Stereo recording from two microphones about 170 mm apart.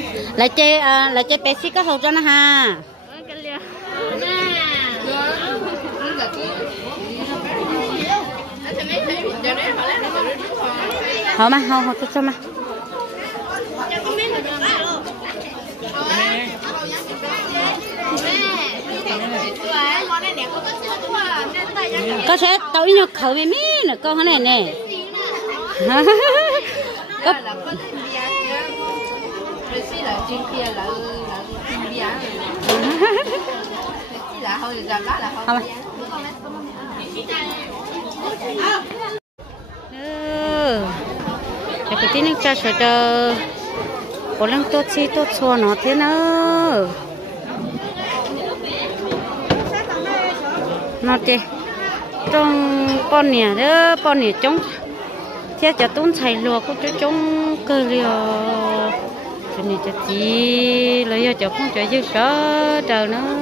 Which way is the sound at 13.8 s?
45° right (ahead or behind).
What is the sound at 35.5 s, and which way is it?
Speech, 25° right (ahead or behind).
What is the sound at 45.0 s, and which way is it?
Speech, 20° right (ahead or behind).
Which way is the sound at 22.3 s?
35° right (ahead or behind).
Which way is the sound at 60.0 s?
5° right (ahead or behind).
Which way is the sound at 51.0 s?
15° right (ahead or behind).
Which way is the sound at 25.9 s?
15° right (ahead or behind).